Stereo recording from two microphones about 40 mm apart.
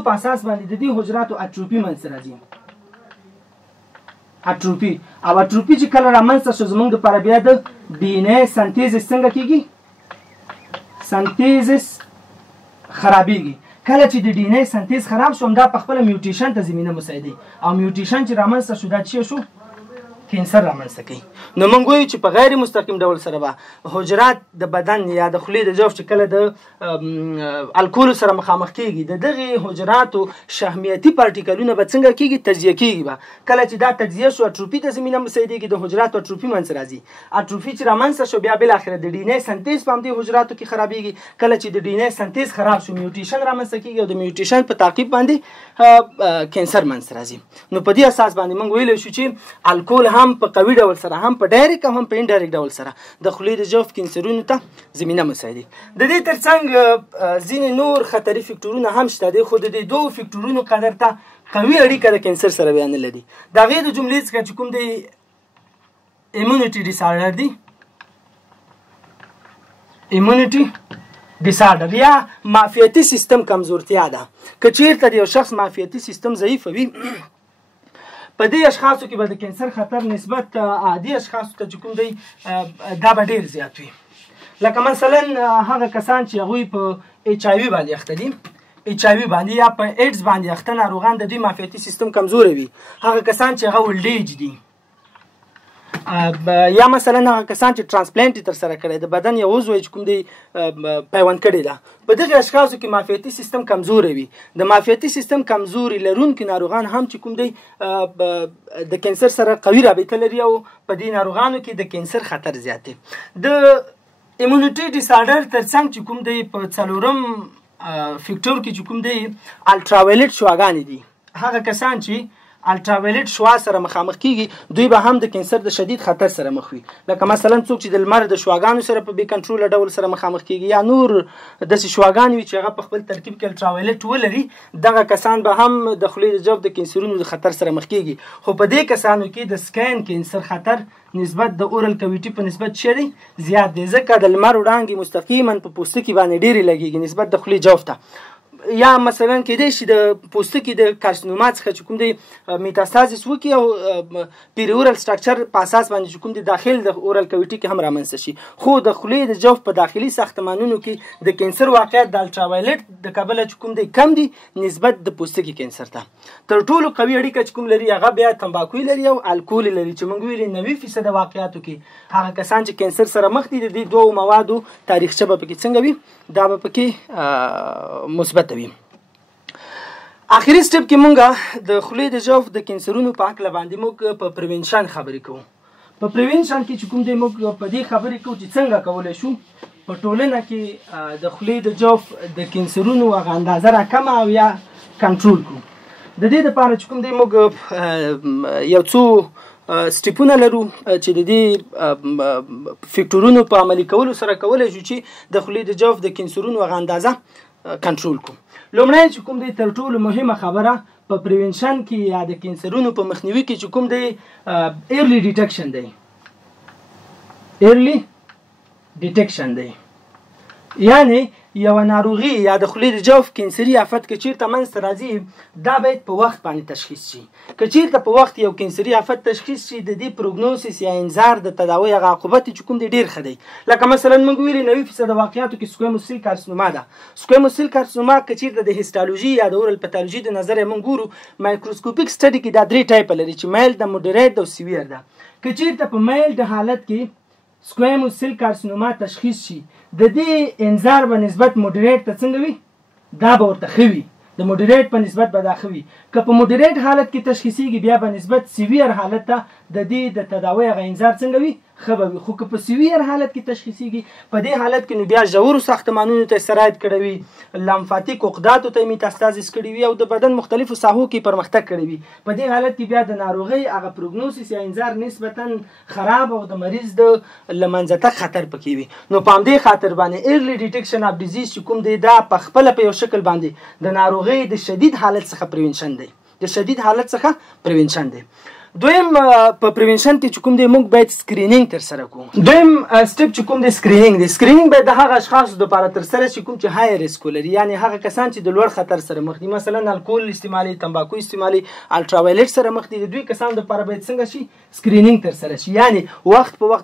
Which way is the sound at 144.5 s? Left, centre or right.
Left.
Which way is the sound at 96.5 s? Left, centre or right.
Left.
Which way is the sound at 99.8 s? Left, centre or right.
Left.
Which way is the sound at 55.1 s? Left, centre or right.
Left.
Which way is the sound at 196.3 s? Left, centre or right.
Right.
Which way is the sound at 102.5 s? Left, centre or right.
Left.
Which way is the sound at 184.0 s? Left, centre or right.
Left.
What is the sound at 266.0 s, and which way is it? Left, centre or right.
Speech, centre.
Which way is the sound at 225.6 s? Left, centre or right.
Centre.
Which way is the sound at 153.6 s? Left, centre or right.
Centre.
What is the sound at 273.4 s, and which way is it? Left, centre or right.
A woman's voice, right.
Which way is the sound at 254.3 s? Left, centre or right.
Centre.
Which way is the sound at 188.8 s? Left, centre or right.
Centre.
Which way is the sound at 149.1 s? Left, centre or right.
Left.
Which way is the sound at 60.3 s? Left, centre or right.
Left.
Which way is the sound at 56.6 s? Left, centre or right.
Left.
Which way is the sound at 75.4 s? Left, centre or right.
Centre.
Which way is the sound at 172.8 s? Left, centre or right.
Left.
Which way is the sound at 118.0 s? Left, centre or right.
Left.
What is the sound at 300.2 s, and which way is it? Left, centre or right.
Speech, left.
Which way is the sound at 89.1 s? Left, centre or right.
Left.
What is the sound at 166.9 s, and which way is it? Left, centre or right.
Speech, left.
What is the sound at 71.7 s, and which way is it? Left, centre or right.
Speech, left.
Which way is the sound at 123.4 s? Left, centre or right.
Centre.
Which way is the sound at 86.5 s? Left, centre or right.
Centre.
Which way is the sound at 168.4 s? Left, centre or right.
Left.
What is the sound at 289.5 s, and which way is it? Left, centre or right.
Speech, left.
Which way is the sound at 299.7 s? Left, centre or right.
Centre.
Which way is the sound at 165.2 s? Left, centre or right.
Left.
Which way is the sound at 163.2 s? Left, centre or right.
Left.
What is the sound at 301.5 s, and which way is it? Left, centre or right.
Speech, centre.